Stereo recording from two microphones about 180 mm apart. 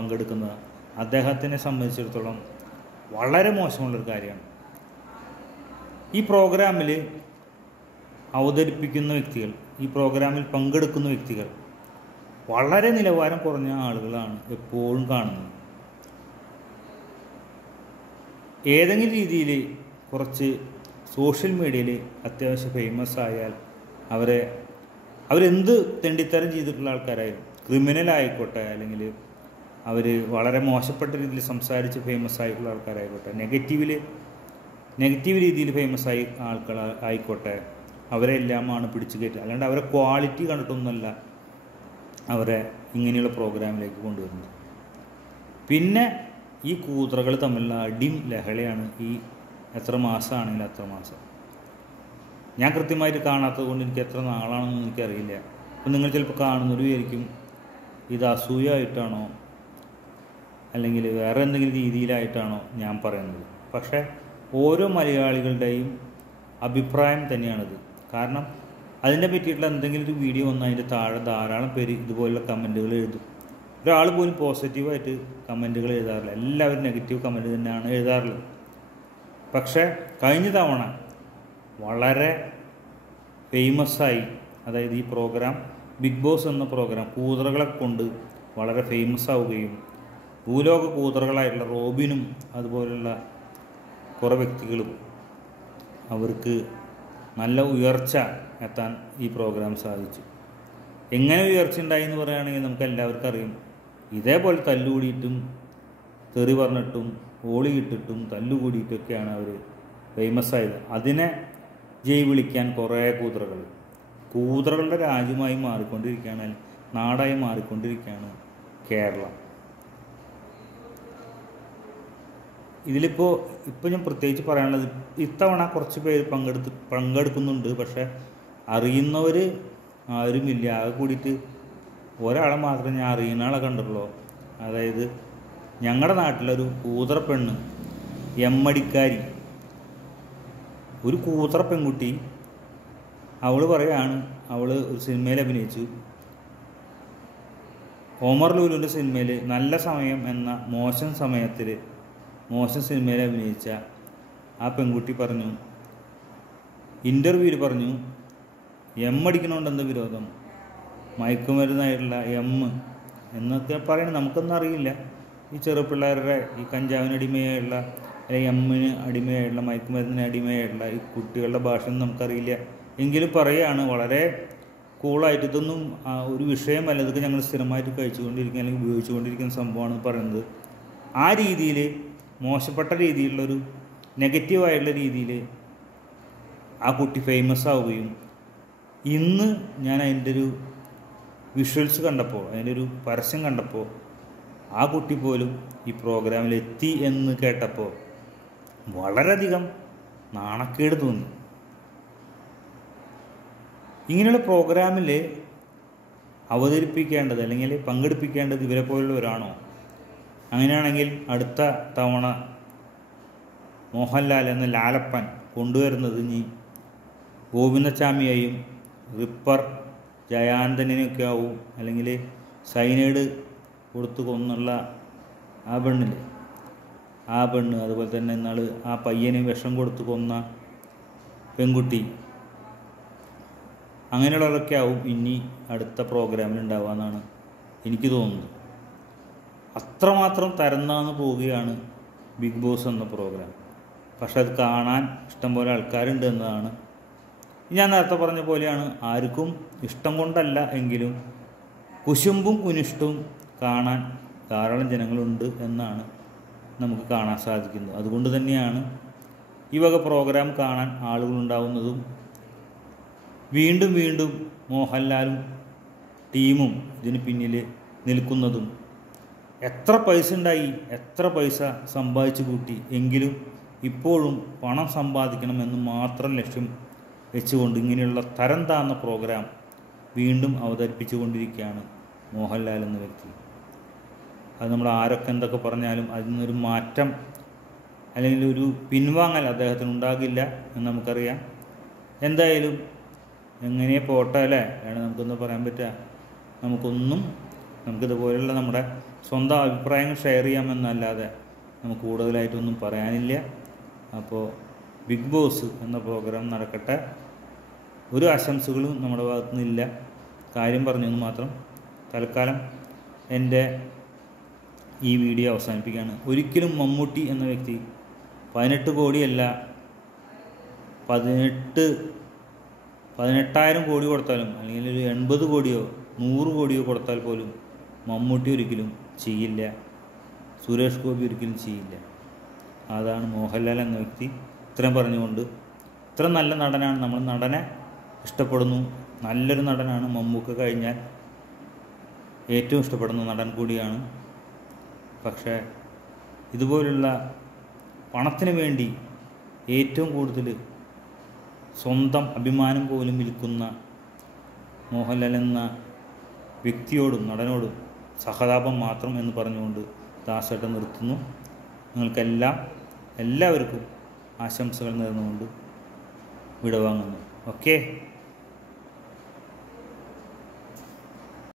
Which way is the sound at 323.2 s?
15° right (ahead or behind).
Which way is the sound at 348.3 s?
15° right (ahead or behind).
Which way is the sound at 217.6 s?
15° right (ahead or behind).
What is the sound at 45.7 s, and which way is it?
Speech, 20° right (ahead or behind).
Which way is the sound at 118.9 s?
15° right (ahead or behind).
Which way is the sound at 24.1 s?
20° right (ahead or behind).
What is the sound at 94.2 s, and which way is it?
Speech, 20° right (ahead or behind).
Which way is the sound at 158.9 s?
20° right (ahead or behind).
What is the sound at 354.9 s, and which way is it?
A man's voice, 15° right (ahead or behind).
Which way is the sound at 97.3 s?
20° right (ahead or behind).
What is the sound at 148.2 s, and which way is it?
A man's voice, 15° right (ahead or behind).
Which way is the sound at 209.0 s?
20° right (ahead or behind).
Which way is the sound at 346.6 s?
15° right (ahead or behind).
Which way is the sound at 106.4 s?
20° right (ahead or behind).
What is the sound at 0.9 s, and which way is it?
A man's voice, 15° right (ahead or behind).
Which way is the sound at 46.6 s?
15° right (ahead or behind).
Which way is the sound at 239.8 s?
15° right (ahead or behind).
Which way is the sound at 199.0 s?
15° right (ahead or behind).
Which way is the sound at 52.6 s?
15° right (ahead or behind).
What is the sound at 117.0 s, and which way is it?
A man's voice, 15° right (ahead or behind).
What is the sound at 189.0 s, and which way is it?
A man's voice, 20° right (ahead or behind).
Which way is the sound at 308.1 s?
15° right (ahead or behind).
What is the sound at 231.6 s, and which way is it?
A man's voice, 15° right (ahead or behind).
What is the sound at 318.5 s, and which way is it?
Speech, 15° right (ahead or behind).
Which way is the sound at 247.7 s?
15° right (ahead or behind).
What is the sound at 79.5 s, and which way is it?
A man's voice, 20° right (ahead or behind).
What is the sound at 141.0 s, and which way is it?
A man's voice, 15° right (ahead or behind).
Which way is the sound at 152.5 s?
20° right (ahead or behind).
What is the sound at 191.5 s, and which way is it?
A man's voice, 20° right (ahead or behind).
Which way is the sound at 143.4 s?
15° right (ahead or behind).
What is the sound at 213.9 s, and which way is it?
A man's voice, 20° right (ahead or behind).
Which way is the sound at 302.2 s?
15° right (ahead or behind).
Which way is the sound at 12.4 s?
20° right (ahead or behind).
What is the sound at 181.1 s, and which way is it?
A man's voice, 20° right (ahead or behind).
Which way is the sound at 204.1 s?
15° right (ahead or behind).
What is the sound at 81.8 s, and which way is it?
A man's voice, 20° right (ahead or behind).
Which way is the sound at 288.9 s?
15° right (ahead or behind).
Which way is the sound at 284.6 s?
15° right (ahead or behind).